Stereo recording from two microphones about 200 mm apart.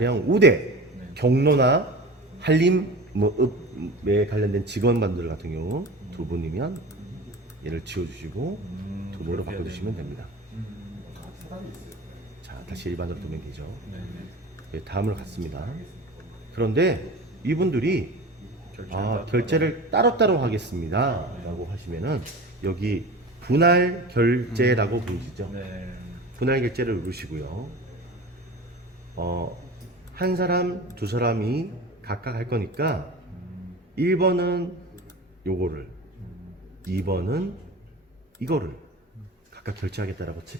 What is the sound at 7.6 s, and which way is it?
Speech, 60° right (ahead or behind).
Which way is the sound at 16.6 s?
60° right (ahead or behind).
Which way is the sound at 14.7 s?
55° right (ahead or behind).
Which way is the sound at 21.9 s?
45° right (ahead or behind).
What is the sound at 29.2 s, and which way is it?
Speech, 50° right (ahead or behind).